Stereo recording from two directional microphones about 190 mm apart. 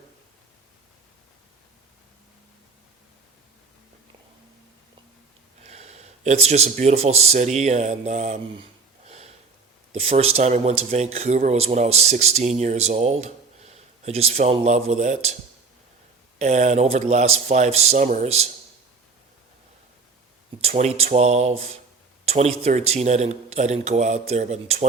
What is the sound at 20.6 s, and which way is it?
Speech, 35° right (ahead or behind).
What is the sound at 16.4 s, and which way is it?
Speech, 35° right (ahead or behind).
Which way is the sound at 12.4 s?
35° right (ahead or behind).